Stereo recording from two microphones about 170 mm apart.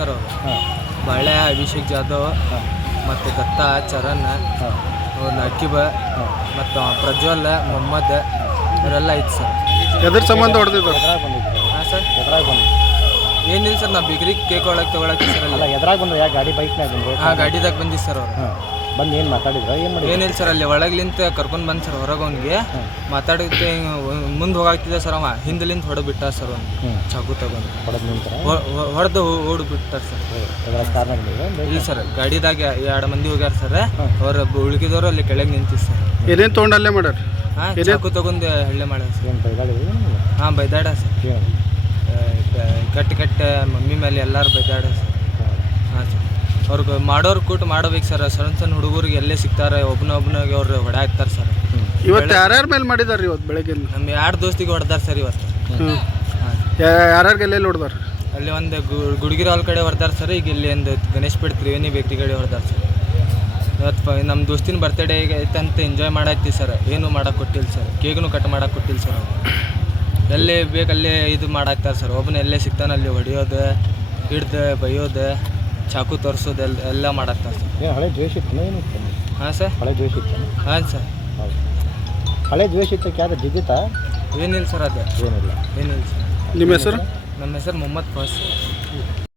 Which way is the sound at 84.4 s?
10° right (ahead or behind).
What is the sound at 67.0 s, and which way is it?
Speech, 10° right (ahead or behind).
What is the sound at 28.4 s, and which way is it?
Speech, 15° right (ahead or behind).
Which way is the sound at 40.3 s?
15° right (ahead or behind).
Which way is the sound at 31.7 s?
15° right (ahead or behind).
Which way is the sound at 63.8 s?
10° right (ahead or behind).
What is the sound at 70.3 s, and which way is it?
Speech, 10° right (ahead or behind).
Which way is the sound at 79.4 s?
10° right (ahead or behind).